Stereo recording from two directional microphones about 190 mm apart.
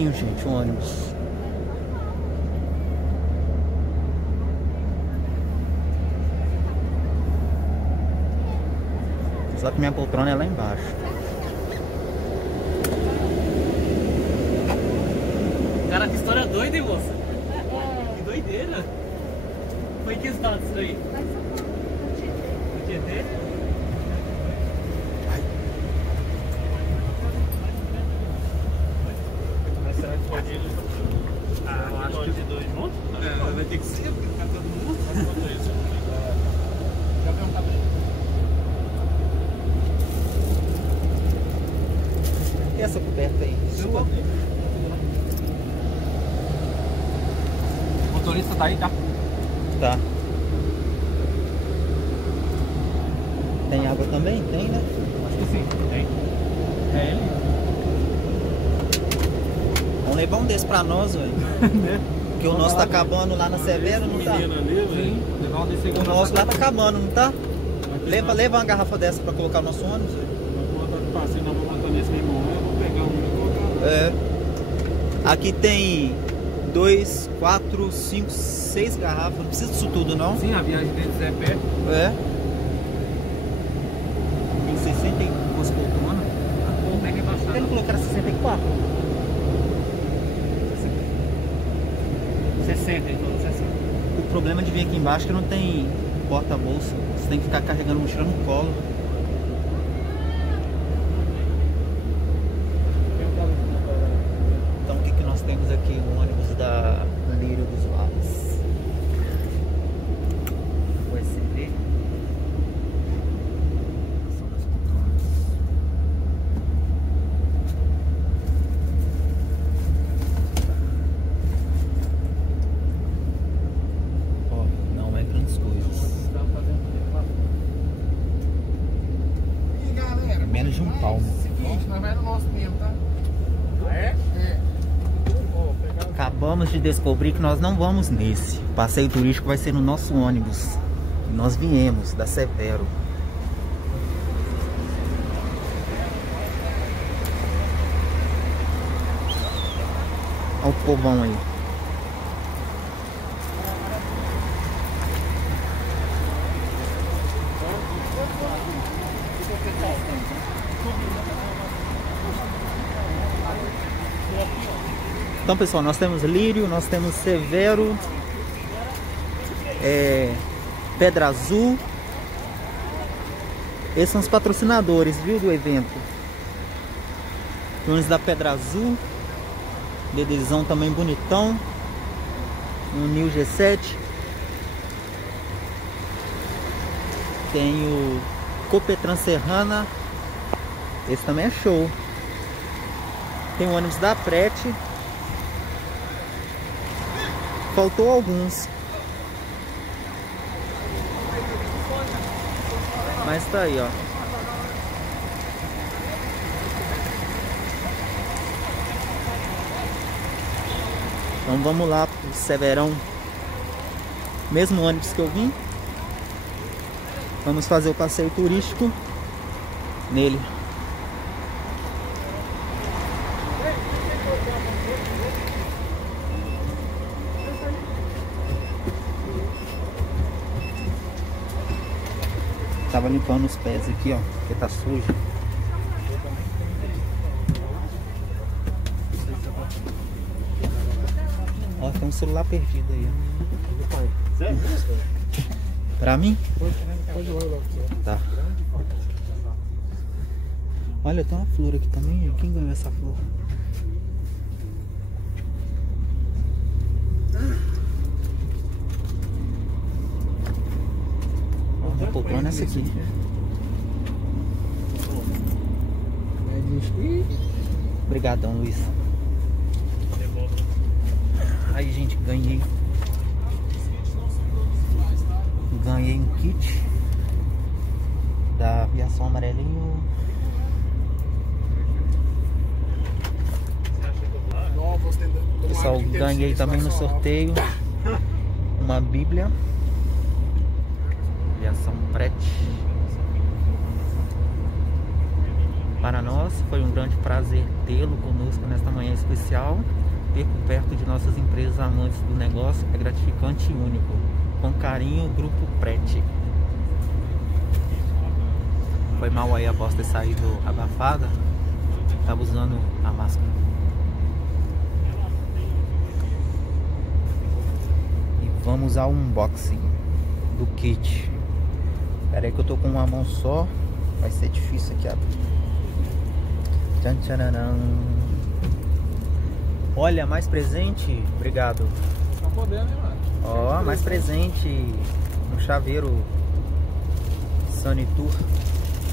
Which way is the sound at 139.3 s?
Centre (ahead or behind).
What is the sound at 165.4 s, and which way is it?
Speech, 15° right (ahead or behind).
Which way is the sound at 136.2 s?
5° left (ahead or behind).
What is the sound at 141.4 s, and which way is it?
Speech, 20° right (ahead or behind).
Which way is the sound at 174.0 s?
25° right (ahead or behind).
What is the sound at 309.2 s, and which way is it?
Speech, centre (ahead or behind).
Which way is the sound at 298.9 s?
5° right (ahead or behind).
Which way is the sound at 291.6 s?
Centre (ahead or behind).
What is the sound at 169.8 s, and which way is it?
Speech, 10° right (ahead or behind).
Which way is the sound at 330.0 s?
5° left (ahead or behind).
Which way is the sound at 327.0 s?
15° left (ahead or behind).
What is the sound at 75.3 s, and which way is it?
A man's voice, 45° right (ahead or behind).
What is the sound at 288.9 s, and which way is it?
Speech, 5° right (ahead or behind).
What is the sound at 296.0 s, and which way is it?
Speech, 5° right (ahead or behind).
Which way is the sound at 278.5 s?
15° right (ahead or behind).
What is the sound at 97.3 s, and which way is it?
Speech, 25° right (ahead or behind).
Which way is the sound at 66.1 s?
50° right (ahead or behind).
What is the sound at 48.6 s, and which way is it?
Speech, 15° left (ahead or behind).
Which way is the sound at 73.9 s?
30° right (ahead or behind).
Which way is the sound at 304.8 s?
5° right (ahead or behind).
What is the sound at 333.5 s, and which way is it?
Speech, 10° left (ahead or behind).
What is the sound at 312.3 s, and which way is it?
Speech, centre (ahead or behind).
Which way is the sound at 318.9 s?
Centre (ahead or behind).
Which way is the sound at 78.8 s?
40° right (ahead or behind).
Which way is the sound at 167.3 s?
Centre (ahead or behind).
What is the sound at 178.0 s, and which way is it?
Speech, 25° right (ahead or behind).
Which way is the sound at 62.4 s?
45° right (ahead or behind).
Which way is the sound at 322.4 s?
10° left (ahead or behind).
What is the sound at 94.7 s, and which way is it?
Speech, 25° right (ahead or behind).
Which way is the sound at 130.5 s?
35° right (ahead or behind).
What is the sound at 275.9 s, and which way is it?
Speech, 15° right (ahead or behind).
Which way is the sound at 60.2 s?
35° right (ahead or behind).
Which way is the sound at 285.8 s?
5° right (ahead or behind).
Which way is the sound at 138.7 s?
20° right (ahead or behind).